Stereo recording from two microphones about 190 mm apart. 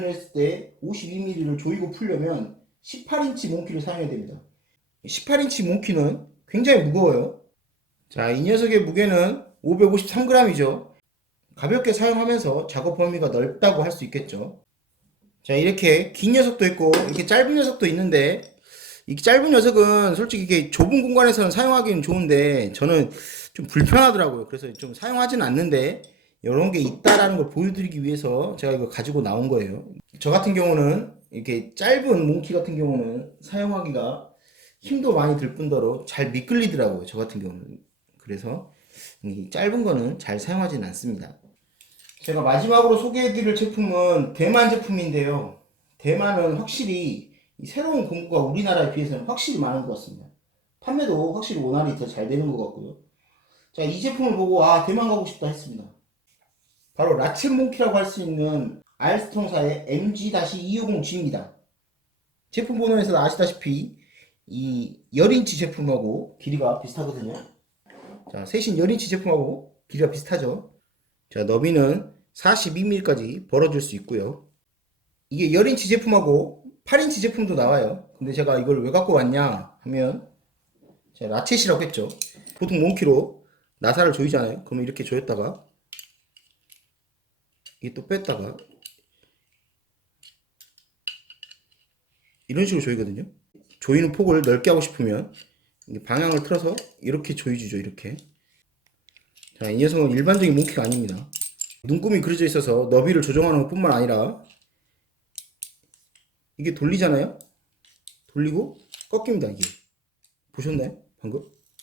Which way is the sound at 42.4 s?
60° right (ahead or behind).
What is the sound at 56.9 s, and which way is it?
Speech, 60° right (ahead or behind).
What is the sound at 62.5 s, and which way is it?
Speech, 60° right (ahead or behind).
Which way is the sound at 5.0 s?
60° right (ahead or behind).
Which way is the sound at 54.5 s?
55° right (ahead or behind).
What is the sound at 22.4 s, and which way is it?
Speech, 55° right (ahead or behind).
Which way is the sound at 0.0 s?
55° right (ahead or behind).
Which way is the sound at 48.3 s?
60° right (ahead or behind).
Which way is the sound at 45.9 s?
60° right (ahead or behind).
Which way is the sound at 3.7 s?
55° right (ahead or behind).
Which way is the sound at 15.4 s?
60° right (ahead or behind).